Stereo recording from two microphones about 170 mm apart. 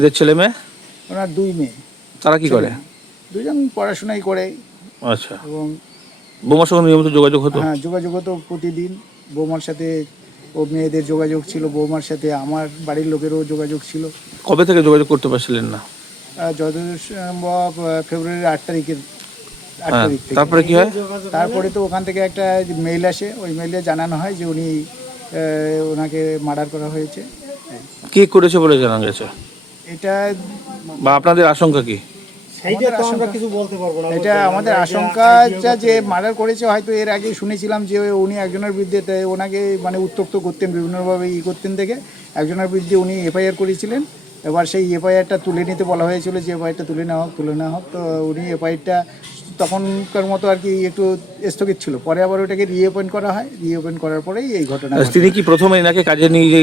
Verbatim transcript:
এদের ছেলে মেয়ে? ওনার দুই মেয়ে। তারা কি করে? দুজন পড়াশোনাই করে। আচ্ছা। এবং বৌমার সঙ্গে নিয়মিত যোগাযোগ হতো? হ্যাঁ, যোগাযোগ হতো প্রতিদিন। বৌমার সাথে ও মেয়েদের যোগাযোগ ছিল, বৌমার সাথে আমার বাড়ির লোকেরও যোগাযোগ ছিল। কবে থেকে যোগাযোগ করতে পারছিলেন না? যতদূর সম্ভব ফেব্রুয়ারির আট তারিখের আট তারিখ থেকে। তারপরে কি হয়? তারপরে তো ওখান থেকে একটা মেইল আসে, ওই মেইলে জানানো হয় যে উনি ওনাকে মার্ডার করা হয়েছে। কে করেছে বলে জানা গেছে? এটা বা আপনাদের আশঙ্কা কি? এটা আমাদের আশঙ্কা যে মার্ডার করেছে, হয়তো এর আগে শুনেছিলাম যে উনি একজনের বিরুদ্ধে ওনাকে মানে উত্তক্ত করতেন, বিভিন্নভাবে ই করতেন দেখে একজনের বিরুদ্ধে উনি এফআইআর করেছিলেন। এবার সেই এফআইআরটা তুলে নিতে বলা হয়েছিল যে এফআইআরটা তুলে নেওয়া হোক তুলে নেওয়া হোক তো উনি এফআইআরটা তখনকার মতো আর কি একটু স্থগিত ছিল। পরে আবার ওটাকে রিওপেন করা হয়, রিওপেন করার পরেই এই ঘটনা। তিনি কি প্রথমে এনাকে কাজে নিয়ে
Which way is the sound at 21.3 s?
Centre (ahead or behind).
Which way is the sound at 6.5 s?
30° right (ahead or behind).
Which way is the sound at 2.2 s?
30° right (ahead or behind).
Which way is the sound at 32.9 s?
5° right (ahead or behind).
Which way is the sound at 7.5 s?
Centre (ahead or behind).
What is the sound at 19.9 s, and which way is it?
Speech, 30° right (ahead or behind).